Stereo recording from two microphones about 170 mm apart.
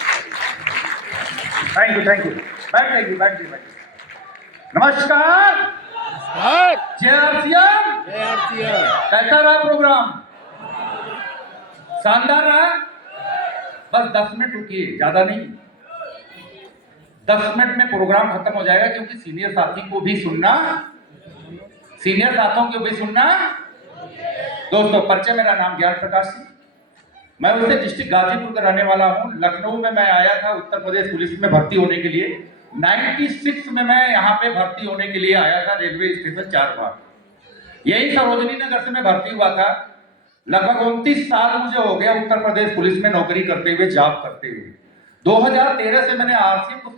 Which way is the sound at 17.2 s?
35° right (ahead or behind).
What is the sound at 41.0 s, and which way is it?
A man's voice, 40° right (ahead or behind).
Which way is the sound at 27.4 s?
35° right (ahead or behind).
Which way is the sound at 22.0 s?
30° right (ahead or behind).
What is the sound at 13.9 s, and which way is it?
A man's voice, 30° right (ahead or behind).